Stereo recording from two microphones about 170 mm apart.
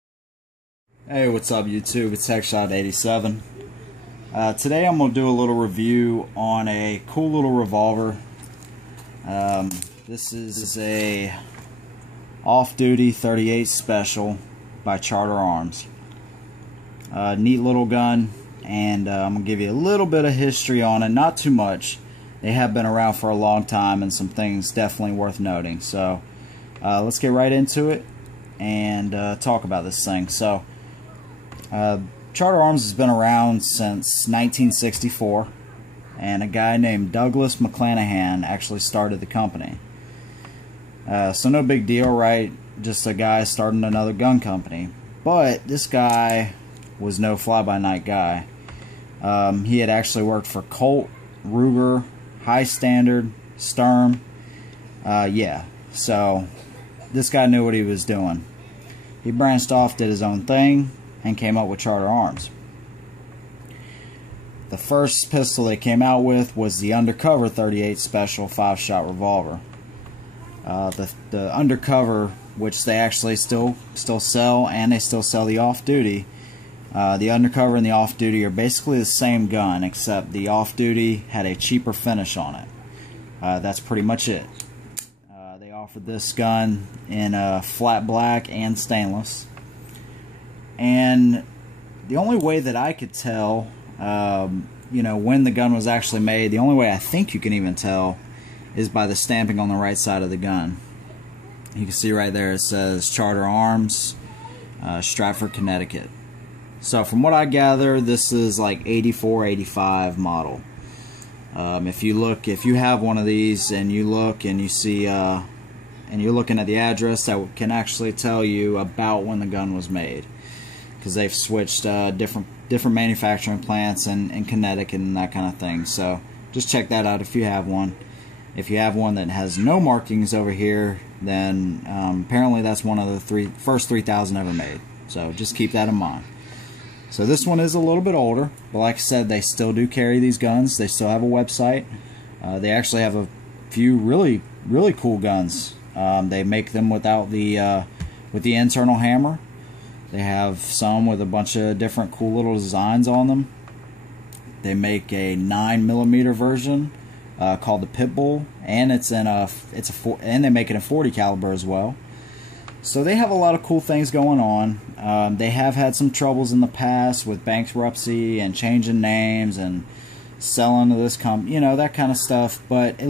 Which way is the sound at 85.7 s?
45° left (ahead or behind).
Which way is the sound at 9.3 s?
50° left (ahead or behind).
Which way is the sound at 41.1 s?
50° left (ahead or behind).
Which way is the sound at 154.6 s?
60° left (ahead or behind).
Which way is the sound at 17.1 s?
45° left (ahead or behind).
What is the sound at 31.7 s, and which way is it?
Speech, 50° left (ahead or behind).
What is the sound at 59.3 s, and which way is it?
Speech, 50° left (ahead or behind).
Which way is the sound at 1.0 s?
60° left (ahead or behind).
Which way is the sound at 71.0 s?
55° left (ahead or behind).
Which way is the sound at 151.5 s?
65° left (ahead or behind).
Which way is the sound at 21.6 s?
45° left (ahead or behind).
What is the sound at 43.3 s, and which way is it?
Speech, 50° left (ahead or behind).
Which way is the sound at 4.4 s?
45° left (ahead or behind).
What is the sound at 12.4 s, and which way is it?
Speech, 45° left (ahead or behind).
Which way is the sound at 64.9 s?
55° left (ahead or behind).